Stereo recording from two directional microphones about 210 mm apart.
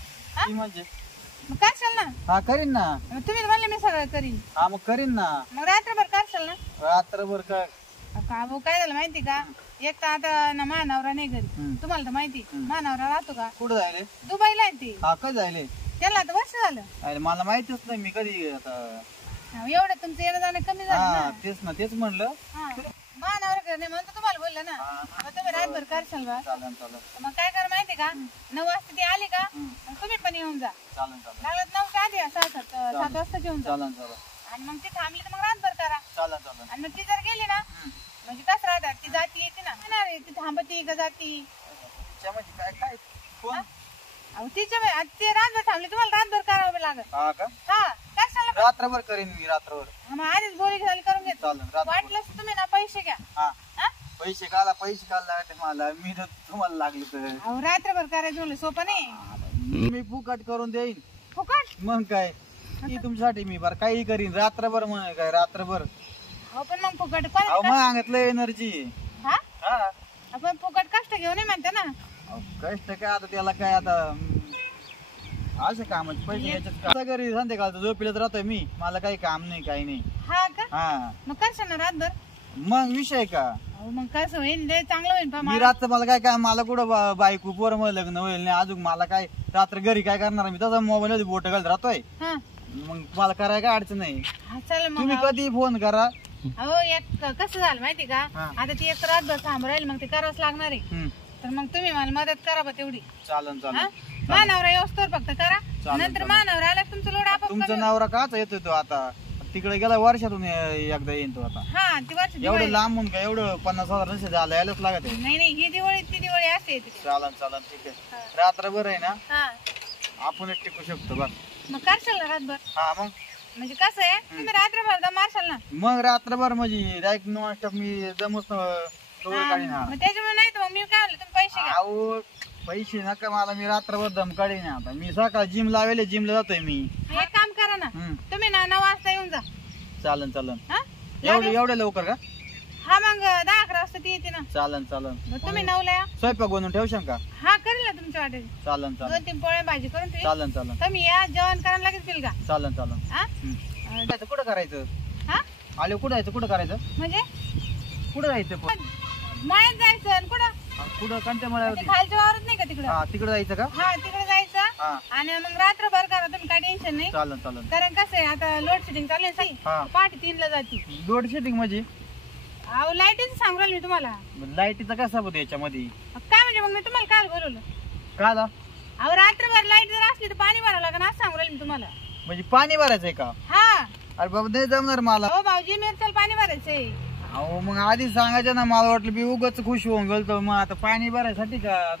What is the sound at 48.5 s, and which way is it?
Speech, 10° right (ahead or behind).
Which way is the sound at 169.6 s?
5° right (ahead or behind).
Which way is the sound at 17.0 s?
15° right (ahead or behind).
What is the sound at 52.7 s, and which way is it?
Speech, 10° left (ahead or behind).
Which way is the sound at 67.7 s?
10° right (ahead or behind).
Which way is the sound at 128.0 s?
10° right (ahead or behind).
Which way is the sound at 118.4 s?
15° right (ahead or behind).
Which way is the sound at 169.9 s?
15° left (ahead or behind).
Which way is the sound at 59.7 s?
5° right (ahead or behind).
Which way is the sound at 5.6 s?
5° left (ahead or behind).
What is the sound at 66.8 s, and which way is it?
Speech, 10° left (ahead or behind).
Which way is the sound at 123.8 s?
10° left (ahead or behind).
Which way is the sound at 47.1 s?
15° right (ahead or behind).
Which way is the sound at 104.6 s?
Centre (ahead or behind).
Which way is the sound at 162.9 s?
5° right (ahead or behind).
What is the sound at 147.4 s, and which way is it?
Speech, 5° left (ahead or behind).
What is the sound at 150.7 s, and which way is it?
Speech, 10° left (ahead or behind).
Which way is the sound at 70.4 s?
10° left (ahead or behind).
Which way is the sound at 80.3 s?
10° left (ahead or behind).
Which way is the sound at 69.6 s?
10° right (ahead or behind).